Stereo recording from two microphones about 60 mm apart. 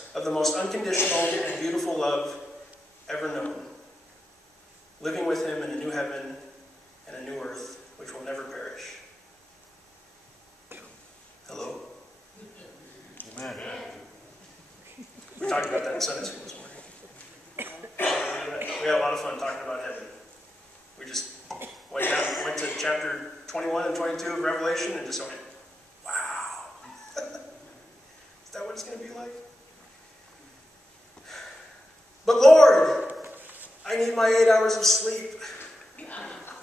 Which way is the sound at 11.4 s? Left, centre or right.
Centre.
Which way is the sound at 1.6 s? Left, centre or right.
Centre.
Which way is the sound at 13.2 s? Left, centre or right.
Left.